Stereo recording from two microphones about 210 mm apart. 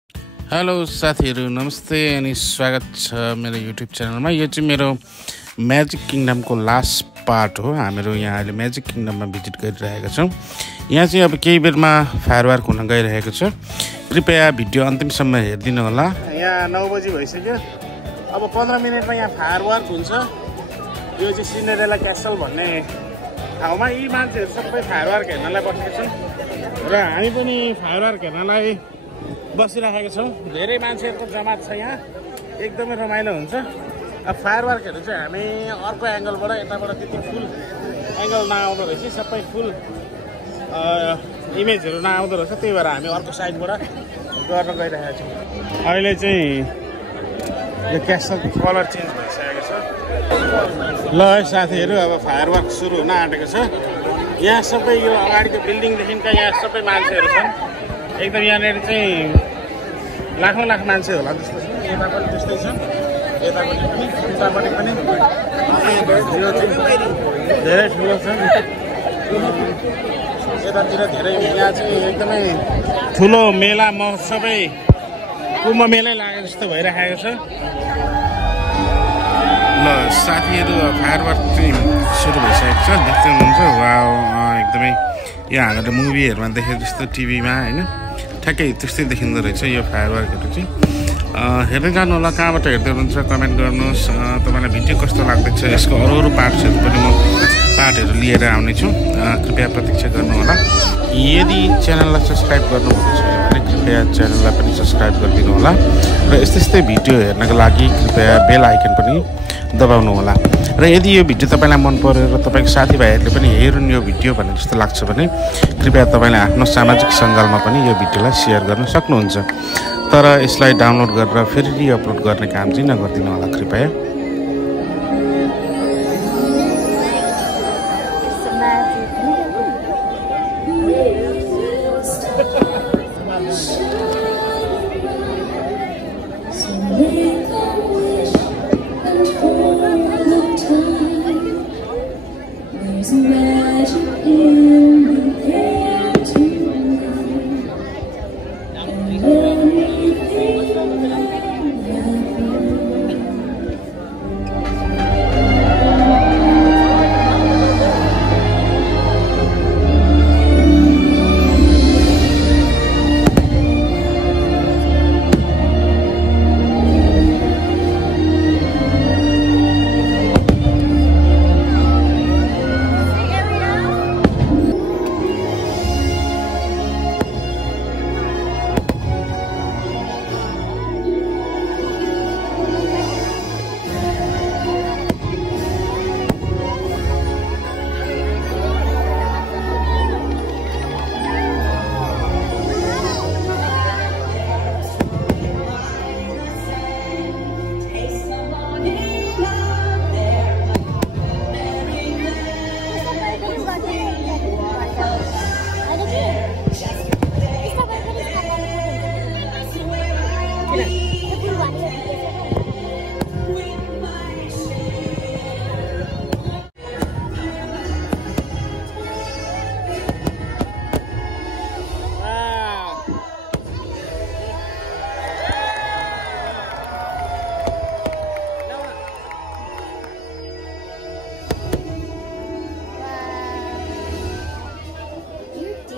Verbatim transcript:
Hello साथीहरु नमस्ते अनि स्वागत छ मेरो युट्युब च्यानलमा। यो चाहिँ मेरो म्याजिक किङडमको लास्ट पार्ट हो। हामीहरु यहाँ अहिले म्याजिक किङडममा भिजिट गरिरहेका छौं। यहाँ चाहिँ अब केही बेरमा फायरवर्क हुन गइरहेको छ। कृपया भिडियो अन्तिमसम्म हेर्दिनु होला। यहाँ नौ बजे भइसक्यो। अब पन्ध्र मिनेटमा यहाँ फायरवर्क हुन्छ। यो चाहिँ सिन्डेरेला क्यासल भन्ने ठाउँमा यी मान्छेहरु सबै फायरवर्क हेर्नलाई बसेका छन् र हामी पनि फायरवर्क हेर्नलाई बसिरहेका छौं। धेरै मान्छेहरुको जमात छ यहाँ, एकदमै रमाइलो हुन्छ। अब फायरवर्कहरु चाहिँ हामी अर्को एंगलबाट यताबाट त्यति फुल एंगल नआउँदो रहेछ, सबै फुल इमेजहरु नआउँदो रहेछ, त्यही भएर हामी अर्को साइडबाट गर्न गइरहेका छौं। अहिले चाहिँ यो क्यासलको कलर चेन्ज भइसकेको छ। ल साथीहरु, अब फायरवर्क सुरु हुन आँटेको छ। यहाँ सबै यो अगाडिको बिल्डिङ देखिन्का यहाँ सबै मान्छेहरु छन्। एकदम यहाँनिर चाहिँ लाखौं लाख मान्छे होला जस्तो छ। यता पनि त्यस्तै छ, यतापट्टि पनि उतापट्टि पनि धेरै ठुलो छ। यतातिर धेरै, यहाँ चाहिँ एकदमै ठुलो मेला महोत्सवै कुम्भ मेलै लागेको जस्तो भइरहेको छ। ल साथीहरु, फायरवर्क चाहिँ सुरु भइसकेको छ, देख्दै हुनुहुन्छ। वाउ, एकदमै यो हामीले मुभीहरुमा देखे जस्तो टिभीमा हैन, ठ्याक्कै त्यस्तै देखिँदो रहेछ यो फायरवर्कहरु चाहिँ। हेर्दै जानु होला, कहाँबाट हेर्दै हुनुहुन्छ कमेन्ट गर्नुहोस्। तपाईलाई भिडियो कस्तो लाग्दैछ, यसको अरू अरू पार्ट्सहरु पनि म पार्टहरु लिएर आउने छु। कृपया प्रतीक्षा गर्नु होला। यदि च्यानललाई सब्स्क्राइब गर्नुभएको छ भने कृपया च्यानललाई पनि सब्स्क्राइब गरिदिनु होला र यस्तै यस्तै भिडियो हेर्नको लागि कृपया बेल आइकन पनि दबाउनु होला। र यदि यो भिडियो तपाईलाई मन पर्यो र तपाईको साथीभाइहरुले पनि हेरुन् यो भिडियो भने जस्तो लाग्छ भने कृपया तपाईले आफ्नो सामाजिक सञ्जालमा पनि यो भिडियोलाई शेयर गर्न सक्नुहुन्छ। तर यसलाई डाउनलोड गरेर फेरि रि-अपलोड गर्ने काम चाहिँ नगर्दिनु होला कृपया।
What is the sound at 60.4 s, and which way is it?
Speech, 5° right (ahead or behind).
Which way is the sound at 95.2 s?
Centre (ahead or behind).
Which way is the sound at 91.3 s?
Centre (ahead or behind).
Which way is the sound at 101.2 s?
Centre (ahead or behind).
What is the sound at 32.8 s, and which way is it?
Speech, 60° right (ahead or behind).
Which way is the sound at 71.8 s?
20° left (ahead or behind).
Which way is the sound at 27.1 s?
20° right (ahead or behind).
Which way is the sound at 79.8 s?
Centre (ahead or behind).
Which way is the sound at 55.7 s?
Centre (ahead or behind).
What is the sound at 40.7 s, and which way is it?
A man's voice, 30° left (ahead or behind).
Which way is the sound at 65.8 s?
40° right (ahead or behind).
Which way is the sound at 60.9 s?
10° left (ahead or behind).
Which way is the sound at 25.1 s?
Centre (ahead or behind).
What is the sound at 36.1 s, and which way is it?
Speech, 25° left (ahead or behind).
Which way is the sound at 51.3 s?
Centre (ahead or behind).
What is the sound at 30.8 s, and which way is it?
Speech, 55° right (ahead or behind).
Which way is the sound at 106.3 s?
Centre (ahead or behind).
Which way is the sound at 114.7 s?
Centre (ahead or behind).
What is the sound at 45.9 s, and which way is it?
A man's voice, centre (ahead or behind).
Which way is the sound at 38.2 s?
30° left (ahead or behind).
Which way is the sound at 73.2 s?
5° left (ahead or behind).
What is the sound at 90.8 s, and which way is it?
Music, centre (ahead or behind).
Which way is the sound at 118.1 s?
Centre (ahead or behind).